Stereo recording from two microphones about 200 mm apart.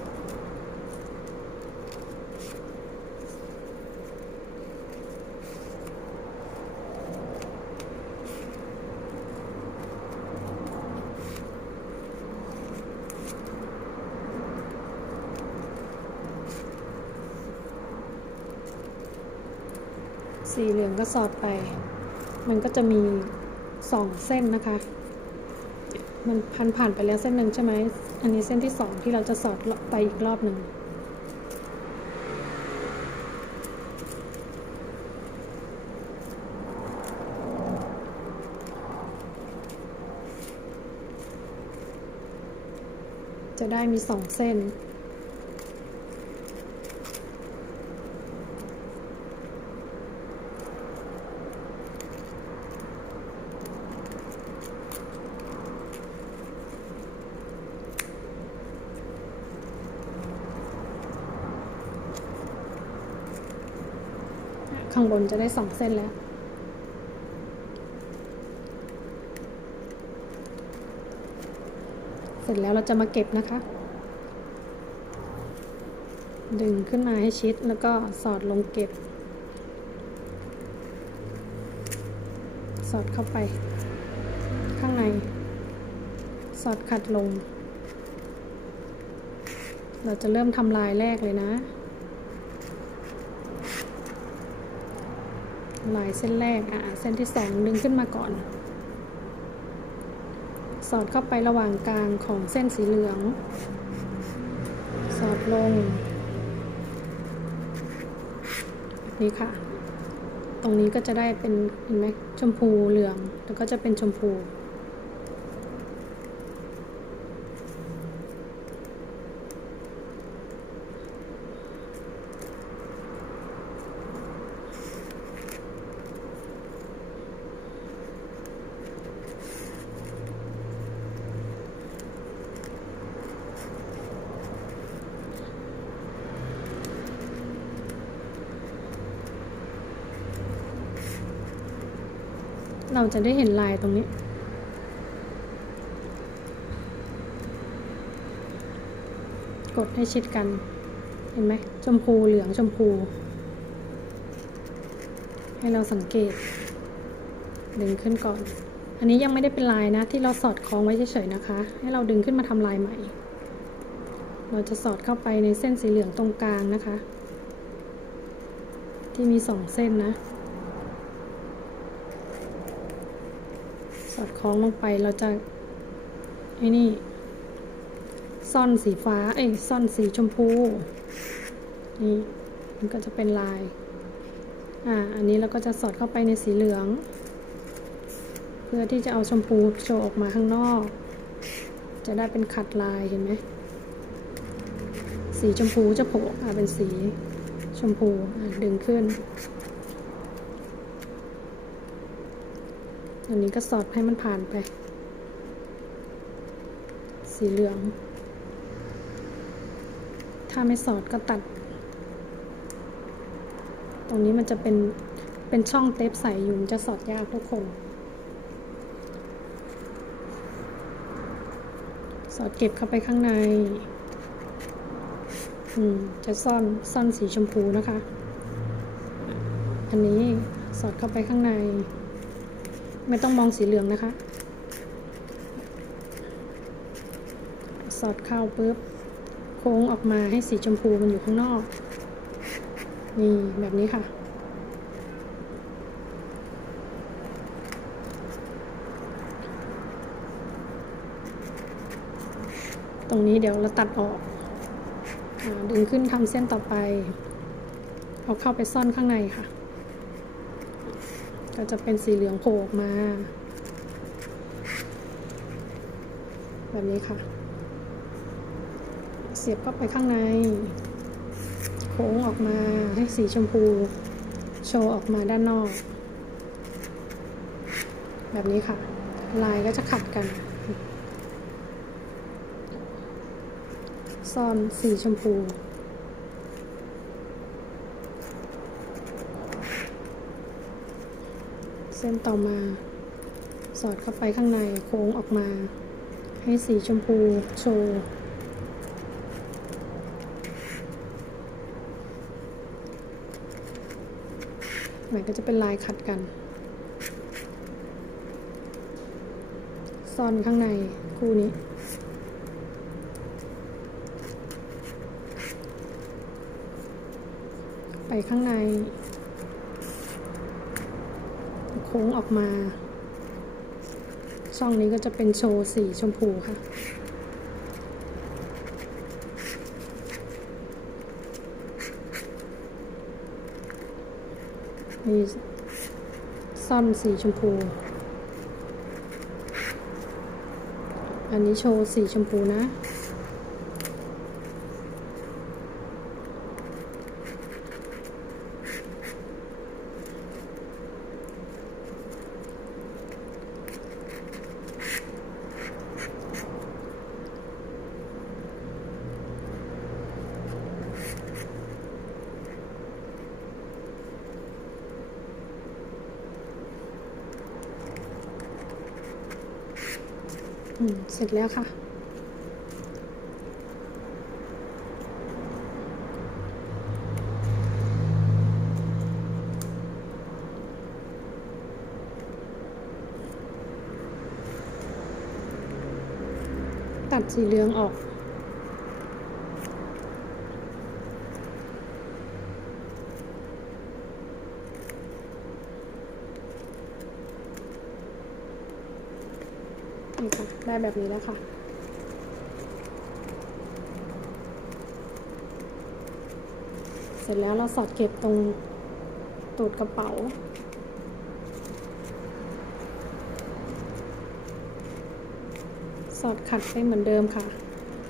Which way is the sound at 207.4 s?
25° left (ahead or behind).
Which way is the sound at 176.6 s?
25° left (ahead or behind).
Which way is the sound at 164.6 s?
25° left (ahead or behind).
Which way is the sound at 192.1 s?
25° left (ahead or behind).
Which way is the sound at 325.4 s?
30° left (ahead or behind).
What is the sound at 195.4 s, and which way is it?
A woman's voice, 25° left (ahead or behind).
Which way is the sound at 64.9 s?
20° left (ahead or behind).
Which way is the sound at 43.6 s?
25° left (ahead or behind).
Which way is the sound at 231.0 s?
50° left (ahead or behind).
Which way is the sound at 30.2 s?
50° left (ahead or behind).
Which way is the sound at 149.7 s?
25° left (ahead or behind).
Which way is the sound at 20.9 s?
25° left (ahead or behind).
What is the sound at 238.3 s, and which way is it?
A woman's voice, 45° left (ahead or behind).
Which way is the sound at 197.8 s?
45° left (ahead or behind).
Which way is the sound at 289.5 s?
10° left (ahead or behind).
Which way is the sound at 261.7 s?
50° left (ahead or behind).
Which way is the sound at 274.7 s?
25° left (ahead or behind).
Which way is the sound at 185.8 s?
25° left (ahead or behind).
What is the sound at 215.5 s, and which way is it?
A woman's voice, 25° left (ahead or behind).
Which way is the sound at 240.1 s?
50° left (ahead or behind).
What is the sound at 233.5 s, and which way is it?
A woman's voice, 55° left (ahead or behind).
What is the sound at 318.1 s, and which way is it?
A woman's voice, 20° left (ahead or behind).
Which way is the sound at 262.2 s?
25° left (ahead or behind).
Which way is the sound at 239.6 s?
30° left (ahead or behind).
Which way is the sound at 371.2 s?
20° left (ahead or behind).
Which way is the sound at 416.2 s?
25° left (ahead or behind).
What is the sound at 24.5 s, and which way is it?
A woman's voice, 30° left (ahead or behind).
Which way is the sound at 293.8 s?
25° left (ahead or behind).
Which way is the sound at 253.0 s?
55° left (ahead or behind).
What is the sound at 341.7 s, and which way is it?
Speech, 25° left (ahead or behind).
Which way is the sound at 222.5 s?
55° left (ahead or behind).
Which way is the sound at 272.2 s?
25° left (ahead or behind).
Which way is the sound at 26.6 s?
25° left (ahead or behind).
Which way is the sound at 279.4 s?
20° left (ahead or behind).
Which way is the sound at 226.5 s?
55° left (ahead or behind).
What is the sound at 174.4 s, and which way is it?
A woman's voice, 30° left (ahead or behind).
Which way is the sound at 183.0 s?
20° left (ahead or behind).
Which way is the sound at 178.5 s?
30° left (ahead or behind).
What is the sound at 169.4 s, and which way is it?
A woman's voice, 25° left (ahead or behind).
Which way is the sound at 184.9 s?
25° left (ahead or behind).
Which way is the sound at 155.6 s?
25° left (ahead or behind).